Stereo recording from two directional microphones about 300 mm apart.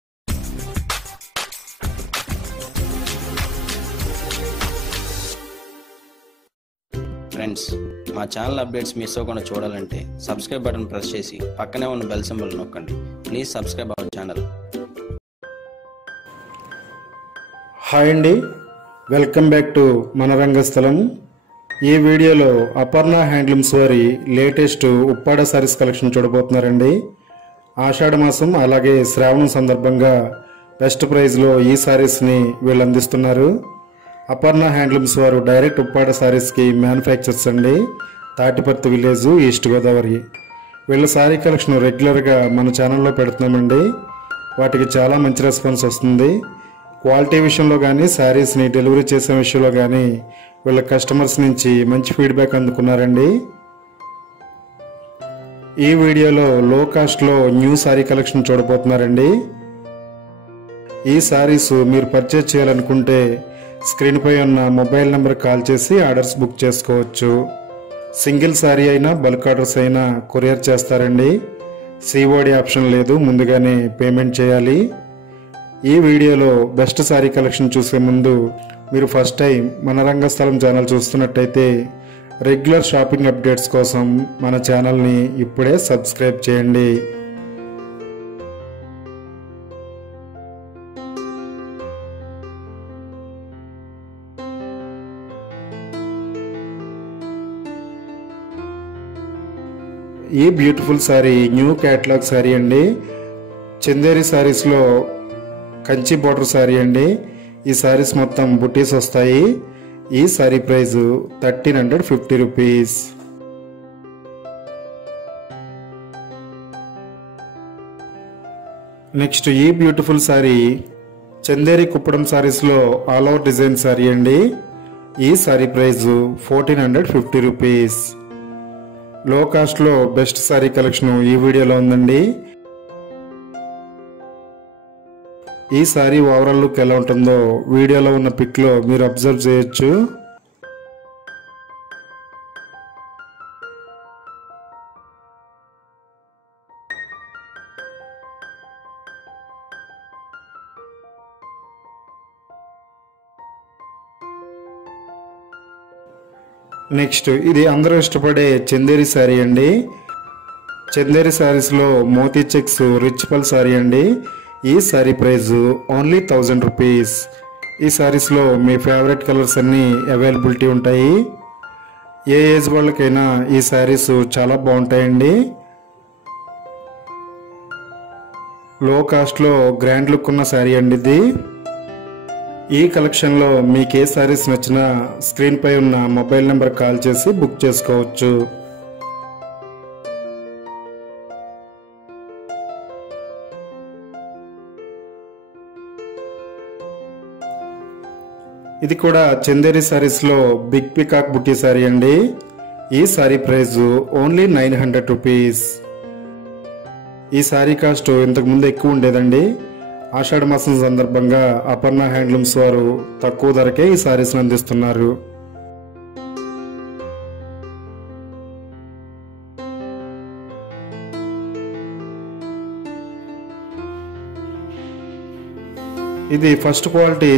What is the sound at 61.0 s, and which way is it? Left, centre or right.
A man's voice, right.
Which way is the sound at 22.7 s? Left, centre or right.
Right.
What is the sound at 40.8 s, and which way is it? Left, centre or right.
Speech, right.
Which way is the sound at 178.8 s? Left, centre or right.
Right.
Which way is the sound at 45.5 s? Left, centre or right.
Right.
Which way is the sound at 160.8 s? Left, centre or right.
Right.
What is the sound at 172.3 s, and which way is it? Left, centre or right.
Speech, right.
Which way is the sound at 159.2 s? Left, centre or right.
Right.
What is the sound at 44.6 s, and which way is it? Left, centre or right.
Speech, right.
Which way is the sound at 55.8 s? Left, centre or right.
Right.